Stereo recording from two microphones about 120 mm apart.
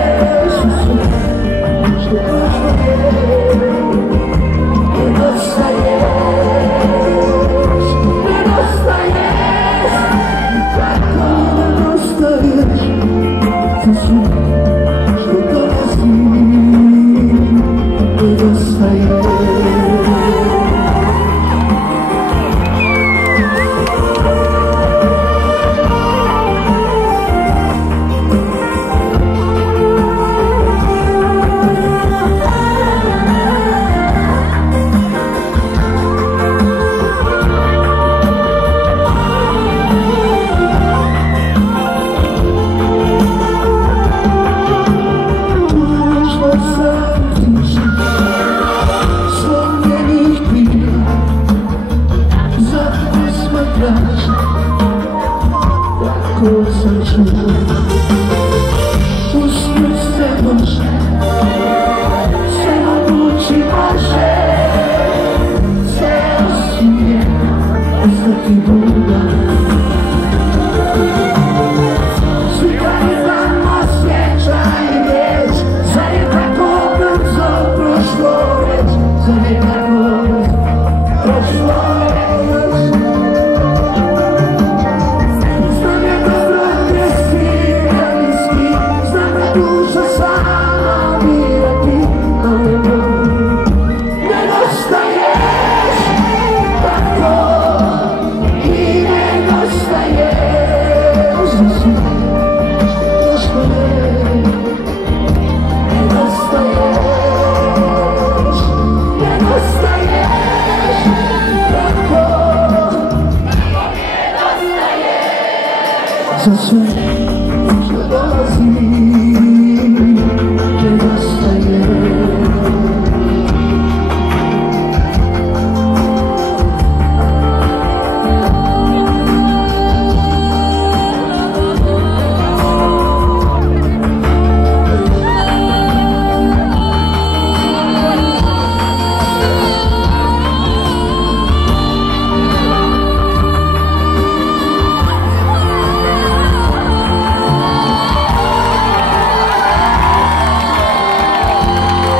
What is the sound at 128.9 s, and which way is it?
Music, 25° right (ahead or behind).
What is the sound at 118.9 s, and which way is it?
Music, 25° right (ahead or behind).